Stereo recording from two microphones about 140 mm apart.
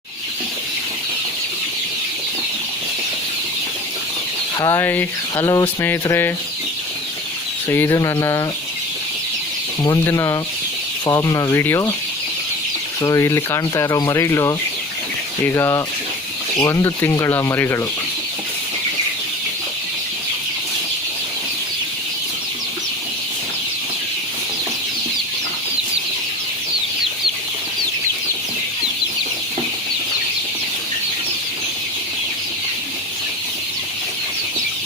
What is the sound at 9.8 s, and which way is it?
Speech, 20° left (ahead or behind).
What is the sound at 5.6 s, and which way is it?
Music, 15° left (ahead or behind).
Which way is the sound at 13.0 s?
20° left (ahead or behind).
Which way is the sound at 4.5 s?
20° left (ahead or behind).